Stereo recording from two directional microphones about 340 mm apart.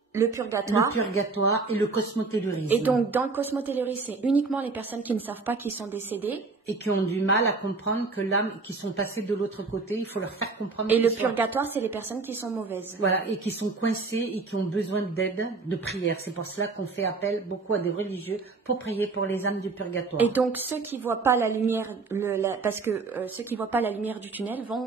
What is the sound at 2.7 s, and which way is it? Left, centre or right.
A woman's voice, centre.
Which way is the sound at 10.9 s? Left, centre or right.
Centre.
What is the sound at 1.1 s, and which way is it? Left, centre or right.
Speech, left.